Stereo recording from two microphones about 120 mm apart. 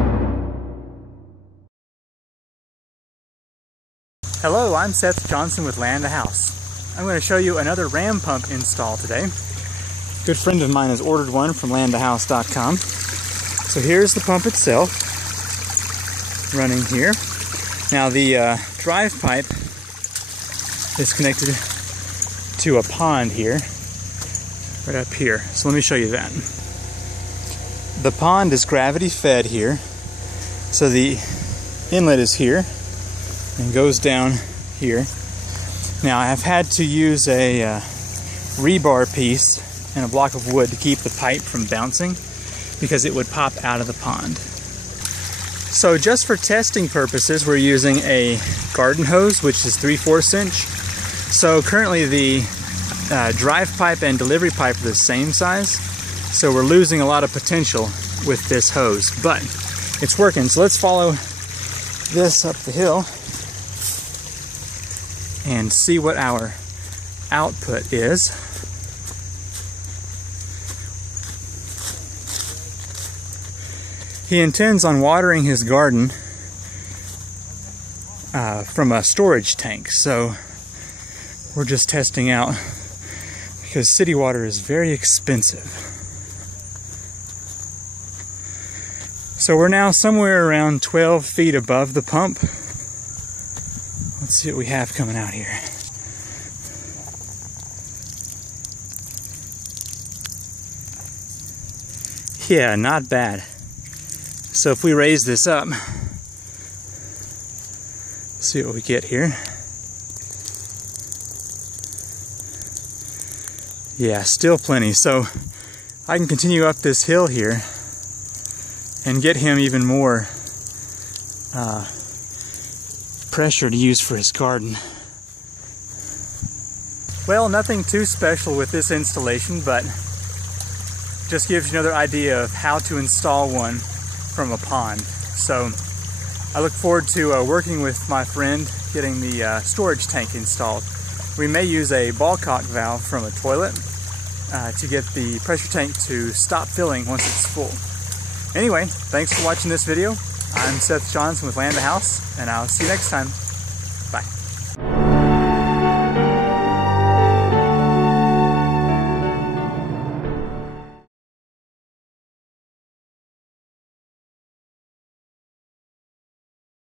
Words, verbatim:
Hello, I'm Seth Johnson with Land the House. I'm going to show you another ram pump install today. A good friend of mine has ordered one from land the house dot com. So here's the pump itself, running here. Now the uh, drive pipe is connected to a pond here, right up here. So let me show you that. The pond is gravity fed here. So the inlet is here and goes down here. Now I've had to use a uh, rebar piece and a block of wood to keep the pipe from bouncing because it would pop out of the pond. So just for testing purposes, we're using a garden hose, which is three fourths inch. So currently the uh, drive pipe and delivery pipe are the same size. So we're losing a lot of potential with this hose, but it's working. So let's follow this up the hill and see what our output is. He intends on watering his garden uh, from a storage tank, so we're just testing out because city water is very expensive. So we're now somewhere around twelve feet above the pump. Let's see what we have coming out here. Yeah, not bad. So if we raise this up, see what we get here. Yeah, still plenty. So I can continue up this hill here and get him even more uh, pressure to use for his garden. Well, nothing too special with this installation, but just gives you another idea of how to install one from a pond. So I look forward to uh, working with my friend getting the uh, storage tank installed. We may use a ballcock valve from a toilet uh, to get the pressure tank to stop filling once it's full. Anyway, thanks for watching this video. I'm Seth Johnson with Land the House, and I'll see you next time. Bye.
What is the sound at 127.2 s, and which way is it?
Speech, 15° right (ahead or behind).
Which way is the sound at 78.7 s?
10° right (ahead or behind).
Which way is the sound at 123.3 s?
45° left (ahead or behind).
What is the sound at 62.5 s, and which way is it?
Speech, 25° right (ahead or behind).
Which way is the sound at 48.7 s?
5° right (ahead or behind).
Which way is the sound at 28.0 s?
5° left (ahead or behind).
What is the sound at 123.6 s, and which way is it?
Speech, 65° left (ahead or behind).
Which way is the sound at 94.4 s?
5° right (ahead or behind).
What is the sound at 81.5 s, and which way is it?
Speech, 5° right (ahead or behind).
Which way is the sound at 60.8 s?
30° right (ahead or behind).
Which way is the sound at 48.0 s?
20° right (ahead or behind).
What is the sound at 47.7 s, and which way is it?
Speech, 5° right (ahead or behind).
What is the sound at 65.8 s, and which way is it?
Speech, 15° right (ahead or behind).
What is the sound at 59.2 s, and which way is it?
Speech, 15° right (ahead or behind).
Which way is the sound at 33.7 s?
Centre (ahead or behind).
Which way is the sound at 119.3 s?
10° left (ahead or behind).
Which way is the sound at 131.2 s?
15° right (ahead or behind).